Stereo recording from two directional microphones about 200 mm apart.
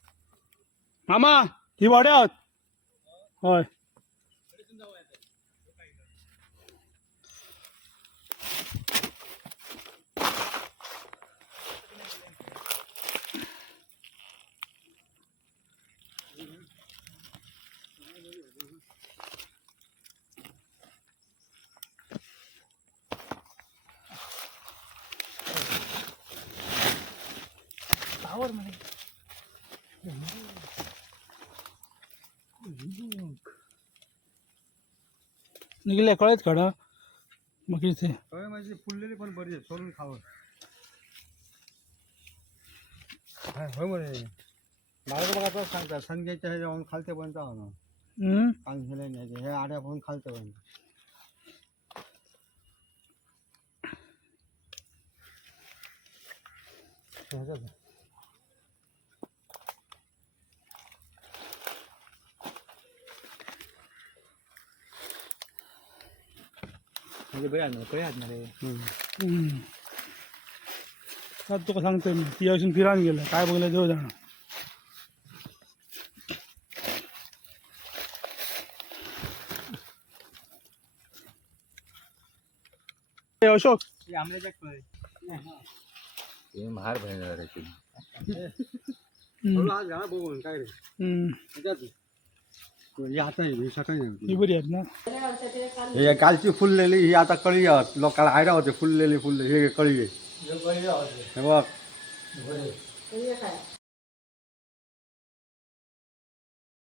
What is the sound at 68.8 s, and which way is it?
Speech, 55° right (ahead or behind).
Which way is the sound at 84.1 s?
20° left (ahead or behind).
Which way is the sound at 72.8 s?
5° left (ahead or behind).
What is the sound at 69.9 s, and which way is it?
Splash, 50° right (ahead or behind).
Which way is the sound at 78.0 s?
55° right (ahead or behind).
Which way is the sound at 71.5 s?
30° left (ahead or behind).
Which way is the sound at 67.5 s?
40° right (ahead or behind).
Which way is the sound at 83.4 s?
35° left (ahead or behind).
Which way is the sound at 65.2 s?
55° right (ahead or behind).